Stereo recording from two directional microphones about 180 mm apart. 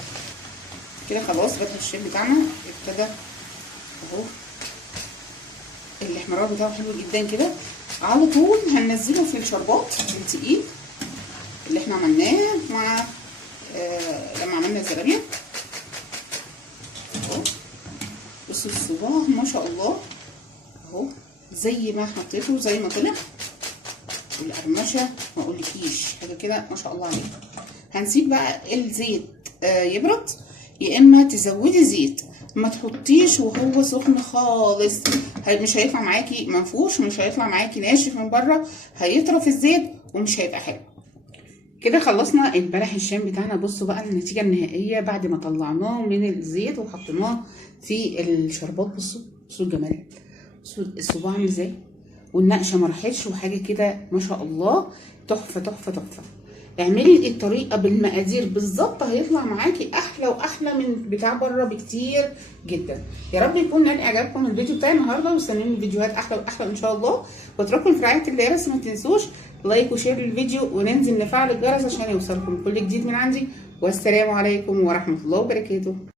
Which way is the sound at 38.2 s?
45° left (ahead or behind).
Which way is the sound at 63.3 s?
30° left (ahead or behind).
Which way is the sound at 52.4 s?
35° left (ahead or behind).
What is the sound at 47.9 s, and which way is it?
A woman's voice, 50° left (ahead or behind).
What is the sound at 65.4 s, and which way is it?
Speech, 35° left (ahead or behind).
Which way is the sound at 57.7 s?
30° left (ahead or behind).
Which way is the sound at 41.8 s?
35° left (ahead or behind).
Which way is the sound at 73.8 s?
45° left (ahead or behind).